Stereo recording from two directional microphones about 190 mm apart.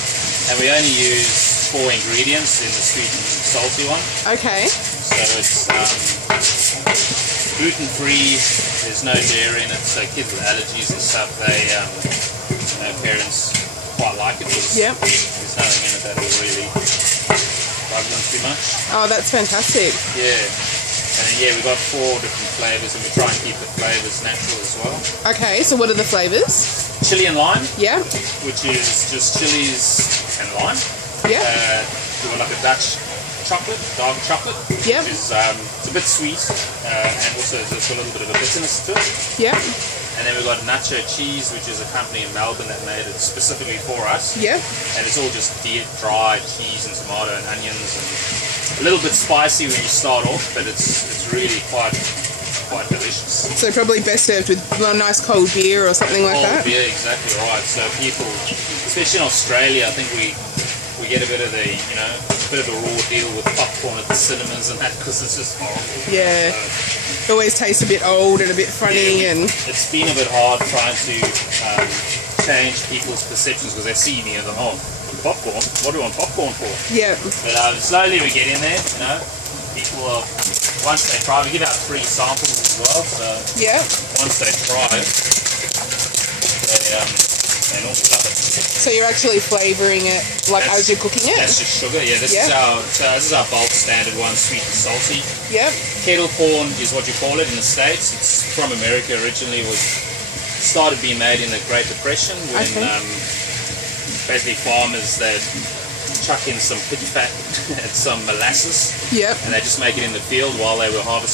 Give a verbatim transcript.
and we only use four ingredients in the sweet and salty one. Okay. So it's um, gluten-free, there's no dairy in it, so kids with allergies and stuff, they, um, you know, parents quite like it because yep. there's nothing in it that will really bug them too much. Oh, that's fantastic. Yeah. And then, yeah, we've got four different flavours, and we try and keep the flavours natural as well. Okay, so what are the flavours? Chili and lime. Yeah. Which is just chilies and lime. Yeah. Uh, we've got like a Dutch chocolate, dark chocolate. Yeah. Which is um, it's a bit sweet, uh, and also there's a little bit of a bitterness to it. Yeah. And then we've got Nacho Cheese, which is a company in Melbourne that made it specifically for us. Yeah. And it's all just dried cheese and tomato and onions, and a little bit spicy when you start off, but it's it's really quite quite delicious. So probably best served with a nice cold beer or something like that? Cold beer, exactly right. So people, especially in Australia, I think we we get a bit of the, you know, a bit of a raw deal with popcorn at the cinemas and that, because it's just horrible. Yeah. So, it always tastes a bit old and a bit funny. Yeah, and it's been a bit hard trying to um, change people's perceptions, because they see me and they're, oh, popcorn? What do you want popcorn for? Yeah. But um, slowly we get in there, you know. People are, once they try, we give out free samples as well, so yeah. once they try it, they, um, they normally love it. So you're actually flavouring it like that's, as you're cooking it? That's just sugar, yeah. This, yeah. Is our, uh, this is our bulk standard one, sweet and salty. Yep. Kettle corn is what you call it in the States. It's from America originally. It was started being made in the Great Depression when okay. um, basically farmers, they'd chuck in some pity fat and some molasses. Yep. And they just make it in the field while they were harvesting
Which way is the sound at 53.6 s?
40° left (ahead or behind).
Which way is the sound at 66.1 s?
35° left (ahead or behind).